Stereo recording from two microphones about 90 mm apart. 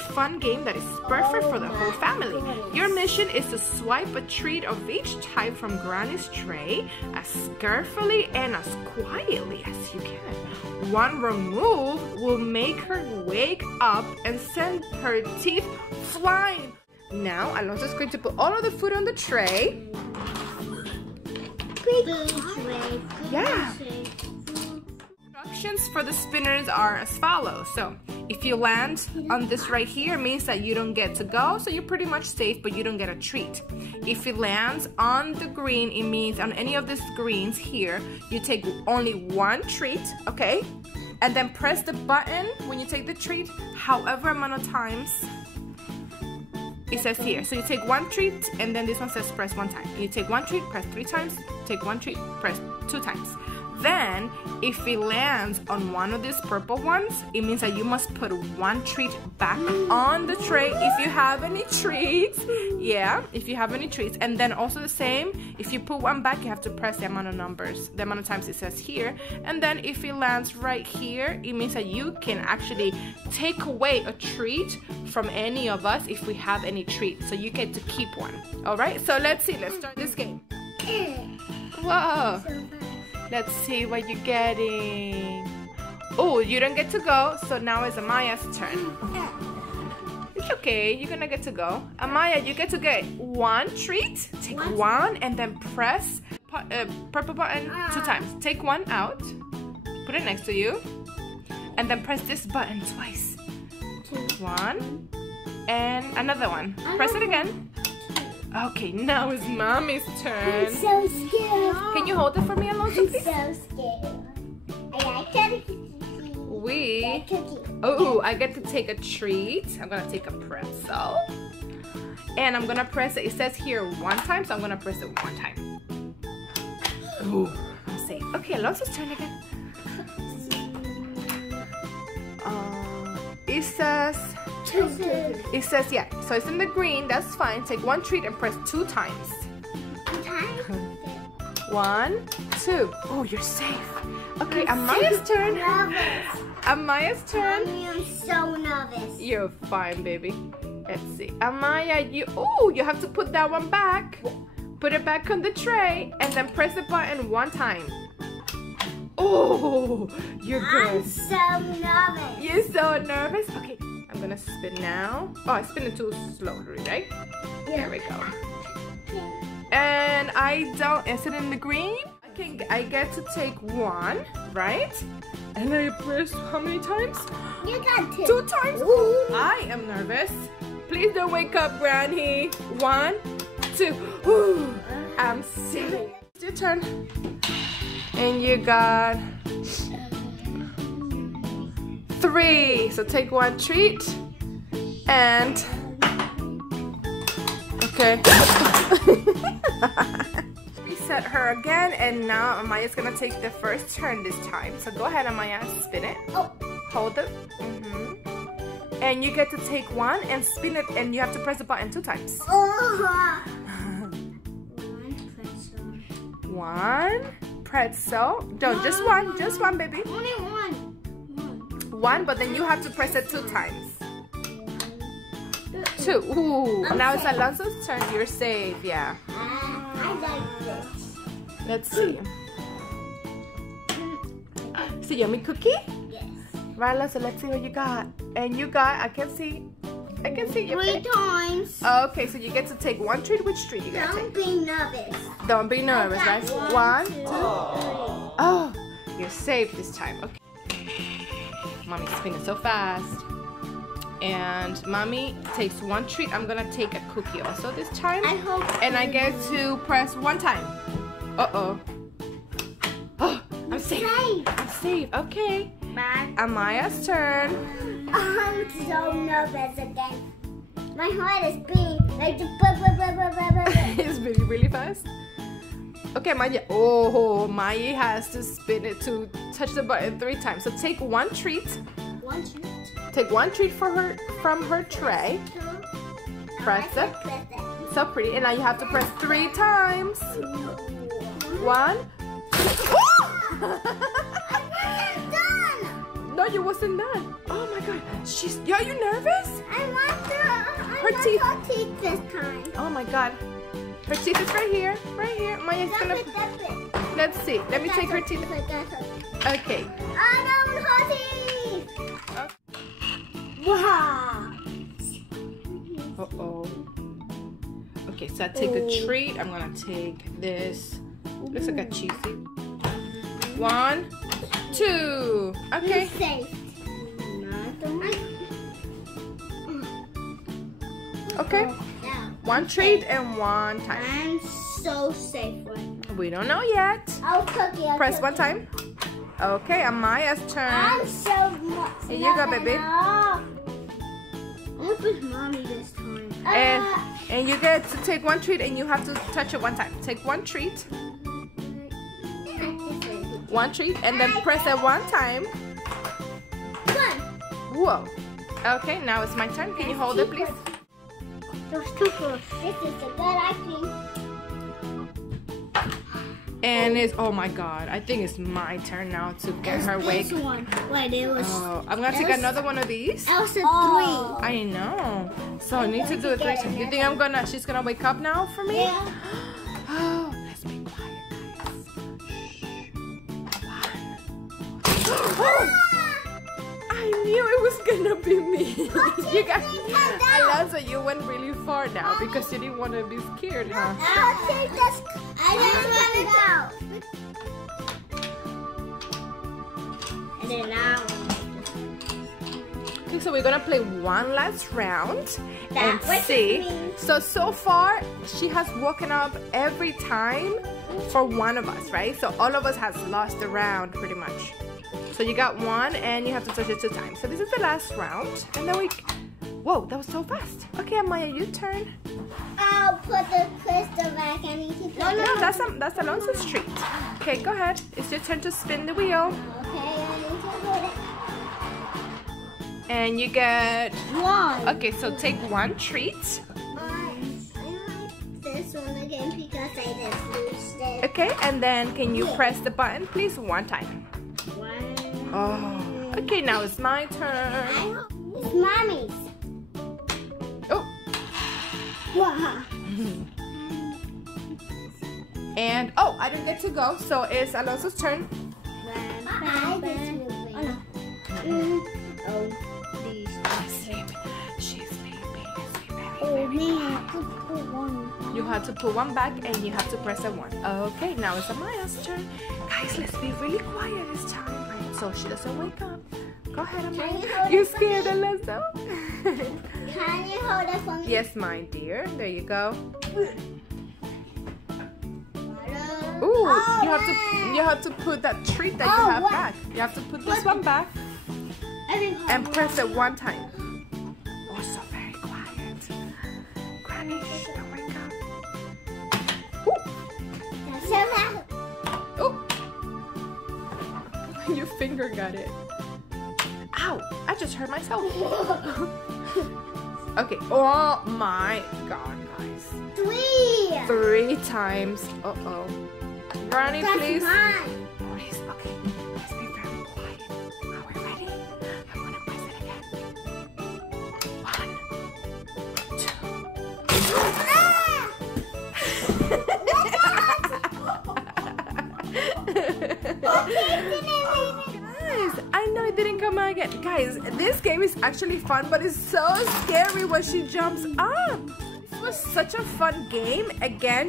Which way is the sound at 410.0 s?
15° left (ahead or behind).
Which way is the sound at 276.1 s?
5° left (ahead or behind).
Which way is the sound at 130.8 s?
Centre (ahead or behind).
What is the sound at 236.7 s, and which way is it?
A woman's voice, 20° left (ahead or behind).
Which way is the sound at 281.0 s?
30° left (ahead or behind).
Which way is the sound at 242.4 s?
25° left (ahead or behind).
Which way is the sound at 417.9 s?
Centre (ahead or behind).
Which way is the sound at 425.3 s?
20° left (ahead or behind).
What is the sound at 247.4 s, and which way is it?
Music, centre (ahead or behind).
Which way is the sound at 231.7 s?
50° left (ahead or behind).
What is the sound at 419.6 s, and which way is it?
Speech, 20° left (ahead or behind).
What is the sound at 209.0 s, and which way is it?
Speech, 20° left (ahead or behind).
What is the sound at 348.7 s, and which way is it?
Speech, 25° left (ahead or behind).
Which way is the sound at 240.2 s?
15° left (ahead or behind).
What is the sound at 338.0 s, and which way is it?
Speech, 20° left (ahead or behind).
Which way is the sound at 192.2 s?
35° left (ahead or behind).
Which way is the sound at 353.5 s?
45° left (ahead or behind).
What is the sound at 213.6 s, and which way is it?
Music, 25° left (ahead or behind).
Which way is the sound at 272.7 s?
Centre (ahead or behind).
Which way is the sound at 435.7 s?
15° left (ahead or behind).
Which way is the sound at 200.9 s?
30° left (ahead or behind).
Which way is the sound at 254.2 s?
Centre (ahead or behind).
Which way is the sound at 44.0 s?
15° left (ahead or behind).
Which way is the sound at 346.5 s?
20° left (ahead or behind).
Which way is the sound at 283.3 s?
45° left (ahead or behind).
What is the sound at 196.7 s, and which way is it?
Music, centre (ahead or behind).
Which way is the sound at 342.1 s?
30° left (ahead or behind).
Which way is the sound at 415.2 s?
15° left (ahead or behind).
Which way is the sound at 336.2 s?
10° left (ahead or behind).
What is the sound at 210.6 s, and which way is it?
Speech, 30° left (ahead or behind).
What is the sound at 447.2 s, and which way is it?
Speech, 30° left (ahead or behind).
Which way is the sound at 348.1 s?
10° left (ahead or behind).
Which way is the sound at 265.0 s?
10° right (ahead or behind).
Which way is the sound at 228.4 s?
15° left (ahead or behind).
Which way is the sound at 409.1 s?
30° left (ahead or behind).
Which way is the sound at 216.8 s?
30° left (ahead or behind).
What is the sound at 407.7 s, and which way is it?
A woman's voice, 35° left (ahead or behind).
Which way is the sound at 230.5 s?
Centre (ahead or behind).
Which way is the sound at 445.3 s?
25° left (ahead or behind).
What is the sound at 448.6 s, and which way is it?
Speech, 15° left (ahead or behind).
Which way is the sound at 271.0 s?
35° left (ahead or behind).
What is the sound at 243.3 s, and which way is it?
A child's voice, 35° left (ahead or behind).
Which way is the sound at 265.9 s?
20° right (ahead or behind).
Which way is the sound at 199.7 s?
50° right (ahead or behind).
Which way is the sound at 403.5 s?
45° left (ahead or behind).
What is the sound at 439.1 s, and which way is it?
Music, 25° left (ahead or behind).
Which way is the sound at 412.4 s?
35° left (ahead or behind).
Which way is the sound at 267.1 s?
25° left (ahead or behind).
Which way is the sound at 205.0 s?
15° left (ahead or behind).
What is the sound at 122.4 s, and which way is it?
A woman's voice, 5° right (ahead or behind).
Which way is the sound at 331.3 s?
35° left (ahead or behind).